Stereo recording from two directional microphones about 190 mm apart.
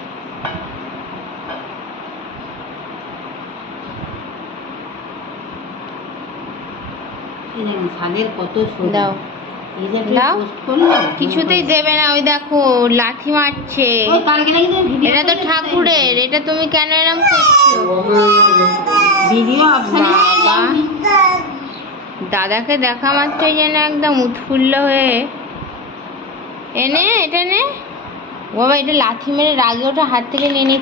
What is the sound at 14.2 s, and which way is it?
A woman's voice, 35° right (ahead or behind).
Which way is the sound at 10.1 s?
15° right (ahead or behind).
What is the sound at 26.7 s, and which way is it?
A woman's voice, 15° right (ahead or behind).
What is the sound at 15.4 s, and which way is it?
A woman's voice, 20° right (ahead or behind).